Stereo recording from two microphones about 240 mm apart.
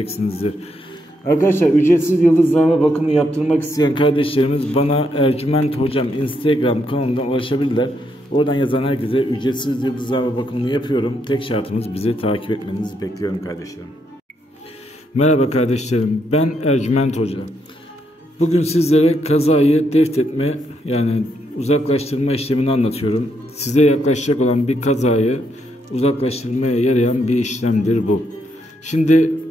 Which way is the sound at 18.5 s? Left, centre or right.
Left.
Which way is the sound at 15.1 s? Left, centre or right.
Left.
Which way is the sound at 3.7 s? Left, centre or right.
Centre.